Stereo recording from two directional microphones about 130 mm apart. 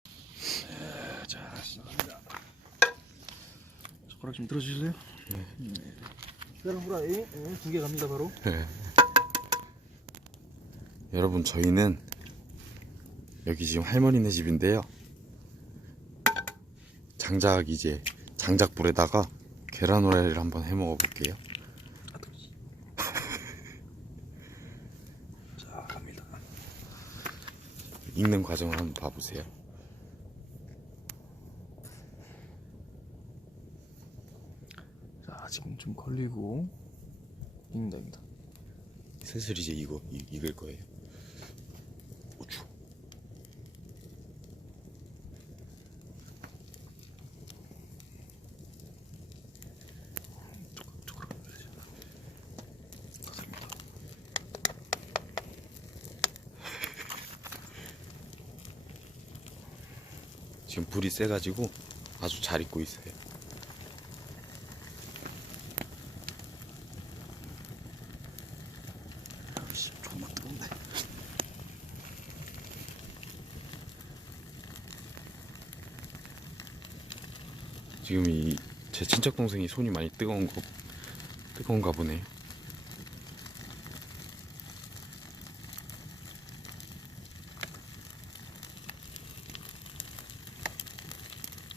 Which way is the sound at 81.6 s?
5° right (ahead or behind).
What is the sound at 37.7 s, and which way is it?
Speech, 35° left (ahead or behind).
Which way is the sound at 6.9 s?
15° right (ahead or behind).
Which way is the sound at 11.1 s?
25° right (ahead or behind).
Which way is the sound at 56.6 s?
Centre (ahead or behind).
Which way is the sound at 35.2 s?
25° left (ahead or behind).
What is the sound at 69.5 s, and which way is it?
Whispering, 25° right (ahead or behind).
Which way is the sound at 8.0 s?
25° right (ahead or behind).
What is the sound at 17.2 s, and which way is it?
Speech, 20° right (ahead or behind).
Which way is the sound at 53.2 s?
45° left (ahead or behind).